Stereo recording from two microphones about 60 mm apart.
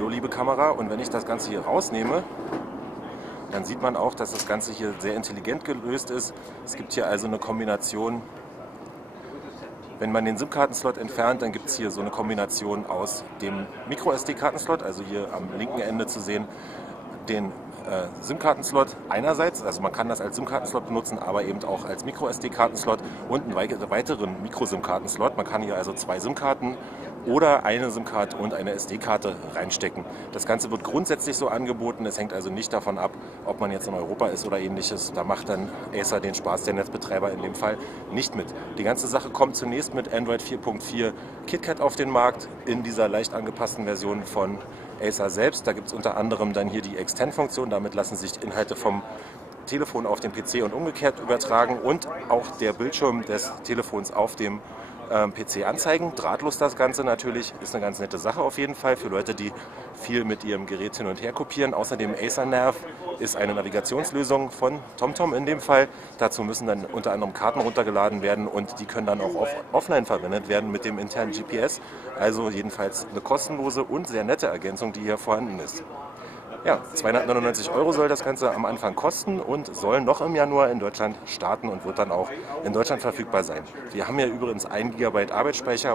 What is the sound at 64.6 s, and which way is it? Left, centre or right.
Speech, right.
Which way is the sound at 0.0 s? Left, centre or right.
Right.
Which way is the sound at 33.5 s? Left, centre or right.
Right.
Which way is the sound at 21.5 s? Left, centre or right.
Right.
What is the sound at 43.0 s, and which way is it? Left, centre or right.
Speech, right.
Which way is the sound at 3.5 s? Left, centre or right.
Right.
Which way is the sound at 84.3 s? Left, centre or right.
Right.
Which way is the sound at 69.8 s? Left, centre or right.
Right.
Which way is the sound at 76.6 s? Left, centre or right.
Right.